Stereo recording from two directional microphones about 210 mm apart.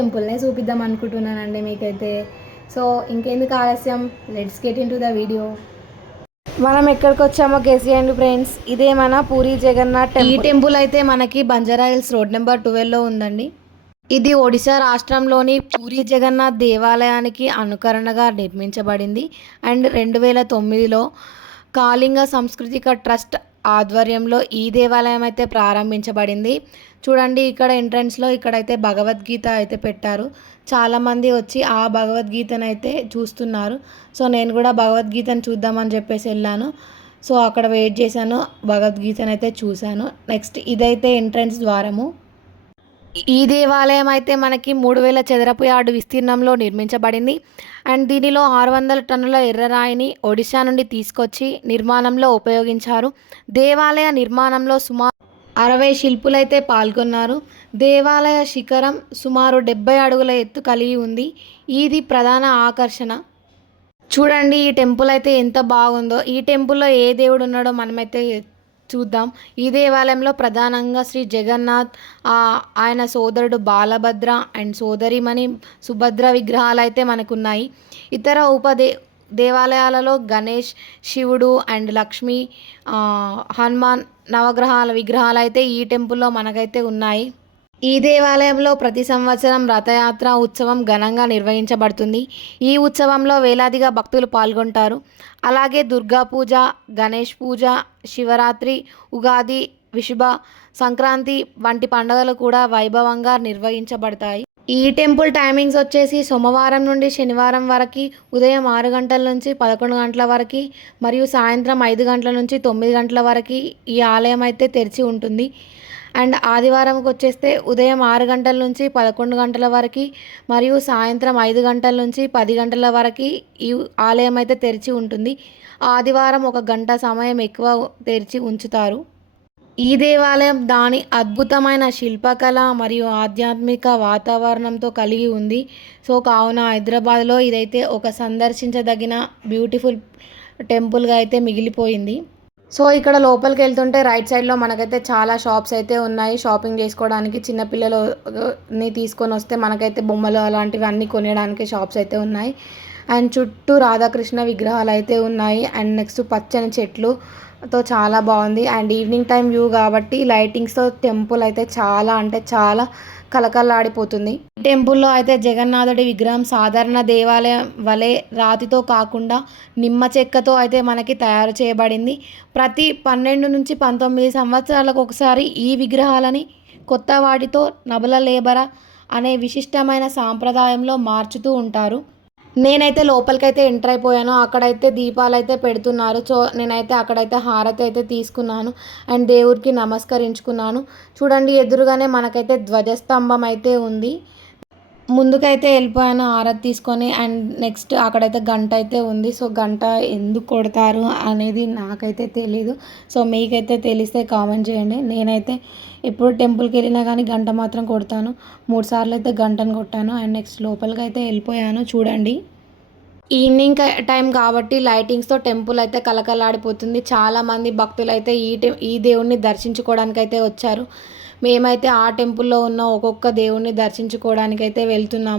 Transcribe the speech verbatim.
టెంపుల్నే చూపిద్దాం అనుకుంటున్నానండి మీకైతే. సో ఇంకెందుకు ఆలస్యం, let's get in to the video. మనం ఎక్కడికి వచ్చామో గెస్ చేయండి ఫ్రెండ్స్. ఇదే మన పూరి జగన్నాథ్ టెంపుల్. ఈ టెంపుల్ అయితే మనకి బంజారా హిల్స్ రోడ్ నెంబర్ ట్వెల్వ్లో ఉందండి. ఇది ఒడిశా రాష్ట్రంలోని పూరి జగన్నాథ్ దేవాలయానికి అనుకరణగా నిర్మించబడింది. అండ్ రెండు వేల తొమ్మిదిలో కాళింగ సాంస్కృతిక ట్రస్ట్ ఆధ్వర్యంలో ఈ దేవాలయం అయితే ప్రారంభించబడింది. చూడండి ఇక్కడ ఎంట్రన్స్లో ఇక్కడైతే భగవద్గీత అయితే పెట్టారు. చాలామంది వచ్చి ఆ భగవద్గీతను అయితే చూస్తున్నారు. సో నేను కూడా భగవద్గీతను చూద్దామని చెప్పేసి వెళ్ళాను. సో అక్కడ వెయిట్ చేశాను, భగవద్గీతను అయితే చూశాను. నెక్స్ట్ ఇదైతే ఎంట్రన్స్ ద్వారము. ఈ దేవాలయం అయితే మనకి మూడు వేల చదరపు యార్డు విస్తీర్ణంలో నిర్మించబడింది. అండ్ దీనిలో ఆరు వందల టన్నుల ఎర్రరాయిని ఒడిశా నుండి తీసుకొచ్చి నిర్మాణంలో ఉపయోగించారు. దేవాలయ నిర్మాణంలో సుమారు అరవై శిల్పులైతే పాల్గొన్నారు. దేవాలయ శిఖరం సుమారు డెబ్బై అడుగుల ఎత్తు కలిగి ఉంది. ఇది ప్రధాన ఆకర్షణ. చూడండి ఈ టెంపుల్ అయితే ఎంత బాగుందో. ఈ టెంపుల్లో ఏ దేవుడు ఉన్నాడో మనమైతే చూద్దాం. ఈ దేవాలయంలో ప్రధానంగా శ్రీ జగన్నాథ్, ఆయన సోదరుడు బాలభద్ర అండ్ సోదరిమణి సుభద్ర విగ్రహాలు అయితే మనకు ఉన్నాయి. ఇతర ఉపదే దేవాలయాలలో గణేష్, శివుడు అండ్ లక్ష్మి, హనుమాన్ నవగ్రహాల విగ్రహాలు అయితే ఈ టెంపుల్లో మనకైతే ఉన్నాయి. ఈ దేవాలయంలో ప్రతి సంవత్సరం రథయాత్ర ఉత్సవం ఘనంగా నిర్వహించబడుతుంది. ఈ ఉత్సవంలో వేలాదిగా భక్తులు పాల్గొంటారు. అలాగే దుర్గా పూజ, గణేష్ పూజ, శివరాత్రి, ఉగాది, విషుబ, సంక్రాంతి వంటి పండుగలు కూడా వైభవంగా నిర్వహించబడతాయి. ఈ టెంపుల్ టైమింగ్స్ వచ్చేసి సోమవారం నుండి శనివారం వరకు ఉదయం ఆరు గంటల నుంచి పదకొండు గంటల వరకు మరియు సాయంత్రం ఐదు గంటల నుంచి తొమ్మిది గంటల వరకు ఈ ఆలయం అయితే తెరిచి ఉంటుంది. అండ్ ఆదివారంకి వచ్చేస్తే ఉదయం ఆరు గంటల నుంచి పదకొండు గంటల వరకు మరియు సాయంత్రం ఐదు గంటల నుంచి పది గంటల వరకు ఈ ఆలయం అయితే తెరిచి ఉంటుంది. ఆదివారం ఒక గంట సమయం ఎక్కువ తెరిచి ఉంచుతారు. ఈ దేవాలయం దాని అద్భుతమైన శిల్పకళ మరియు ఆధ్యాత్మిక వాతావరణంతో కలిగి ఉంది. సో కావున హైదరాబాద్లో ఇదైతే ఒక సందర్శించదగిన బ్యూటిఫుల్ టెంపుల్గా అయితే మిగిలిపోయింది. సో ఇక్కడ లోపలికి వెళ్తుంటే రైట్ సైడ్లో మనకైతే చాలా షాప్స్ అయితే ఉన్నాయి. షాపింగ్ చేసుకోవడానికి చిన్నపిల్లలని తీసుకొని వస్తే మనకైతే బొమ్మలు అలాంటివి అన్నీ కొనడానికి షాప్స్ అయితే ఉన్నాయి. అండ్ చుట్టూ రాధాకృష్ణ విగ్రహాలు అయితే ఉన్నాయి. అండ్ నెక్స్ట్ పచ్చని చెట్లుతో చాలా బాగుంది. అండ్ ఈవినింగ్ టైం వ్యూ కాబట్టి లైటింగ్స్తో టెంపుల్ అయితే చాలా అంటే చాలా కలకల్లాడిపోతుంది. ఈ టెంపుల్లో అయితే జగన్నాథుడి విగ్రహం సాధారణ దేవాలయం వలె రాతితో కాకుండా నిమ్మ చెక్కతో అయితే మనకి తయారు చేయబడింది. ప్రతి పన్నెండు నుంచి పంతొమ్మిది సంవత్సరాలకు ఒకసారి ఈ విగ్రహాలని కొత్త వాటితో నబల లేబర అనే విశిష్టమైన సాంప్రదాయంలో మార్చుతూ ఉంటారు. నేనైతే లోపలికైతే ఎంటర్ అయిపోయాను. అక్కడైతే దీపాలు అయితే పెడుతున్నారు. సో నేనైతే అక్కడైతే హారతి అయితే తీసుకున్నాను అండ్ దేవుడికి నమస్కరించుకున్నాను. చూడండి ఎదురుగానే మనకైతే ధ్వజస్తంభం అయితే ఉంది. ముందుకైతే వెళ్ళిపోయాను హారతి తీసుకొని. అండ్ నెక్స్ట్ అక్కడైతే గంట అయితే ఉంది. సో గంట ఎందుకు కొడతారు అనేది నాకైతే తెలీదు. సో మీకైతే తెలిస్తే కామెంట్ చేయండి. నేనైతే ఎప్పుడు టెంపుల్కి వెళ్ళినా కానీ గంట మాత్రం కొడతాను. మూడు సార్లు అయితే గంటను కొట్టాను. అండ్ నెక్స్ట్ లోపలికి అయితే వెళ్ళిపోయాను. చూడండి ఈవినింగ్ టైం కాబట్టి లైటింగ్స్తో టెంపుల్ అయితే కలకలాడిపోతుంది. చాలామంది భక్తులు అయితే ఈ టెం ఈ దేవుణ్ణి దర్శించుకోవడానికి అయితే వచ్చారు. మేమైతే ఆ టెంపుల్లో ఉన్న ఒక్కొక్క దేవుణ్ణి దర్శించుకోవడానికి అయితే వెళ్తున్నాము.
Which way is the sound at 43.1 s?
50° right (ahead or behind).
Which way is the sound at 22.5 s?
55° right (ahead or behind).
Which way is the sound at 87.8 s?
35° right (ahead or behind).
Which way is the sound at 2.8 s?
15° right (ahead or behind).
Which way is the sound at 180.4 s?
35° right (ahead or behind).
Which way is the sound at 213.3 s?
45° right (ahead or behind).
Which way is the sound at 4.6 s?
15° right (ahead or behind).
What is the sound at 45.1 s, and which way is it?
Speech, 55° right (ahead or behind).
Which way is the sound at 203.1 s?
25° right (ahead or behind).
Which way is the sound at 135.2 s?
45° right (ahead or behind).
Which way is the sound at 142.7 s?
20° right (ahead or behind).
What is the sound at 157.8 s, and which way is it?
A woman's voice, 15° right (ahead or behind).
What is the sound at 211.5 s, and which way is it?
Speech, 35° right (ahead or behind).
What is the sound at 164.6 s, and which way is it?
A woman's voice, 35° right (ahead or behind).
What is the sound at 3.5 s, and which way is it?
A woman's voice, 10° left (ahead or behind).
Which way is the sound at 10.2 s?
45° right (ahead or behind).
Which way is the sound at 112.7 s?
45° right (ahead or behind).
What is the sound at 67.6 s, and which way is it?
Speech, 50° right (ahead or behind).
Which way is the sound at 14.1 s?
50° right (ahead or behind).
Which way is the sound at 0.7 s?
10° left (ahead or behind).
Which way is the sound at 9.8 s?
15° right (ahead or behind).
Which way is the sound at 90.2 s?
50° right (ahead or behind).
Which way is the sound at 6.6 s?
30° right (ahead or behind).